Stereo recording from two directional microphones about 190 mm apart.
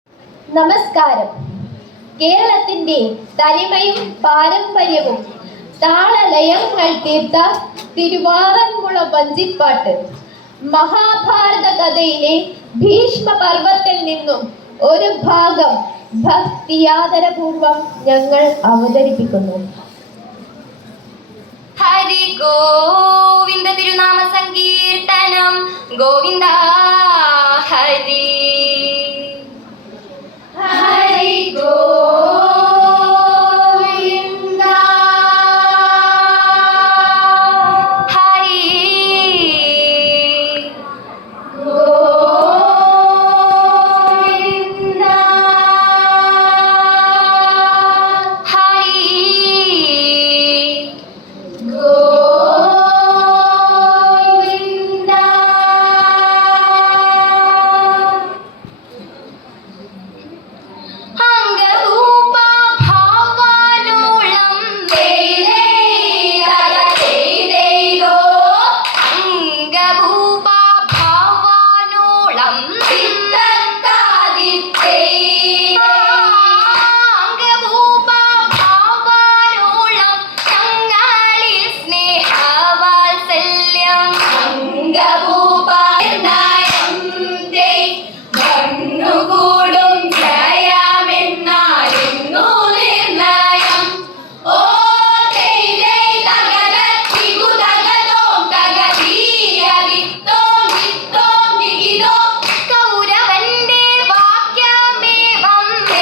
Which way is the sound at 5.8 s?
50° right (ahead or behind).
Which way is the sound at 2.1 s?
50° right (ahead or behind).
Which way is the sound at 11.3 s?
50° right (ahead or behind).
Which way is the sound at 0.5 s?
50° right (ahead or behind).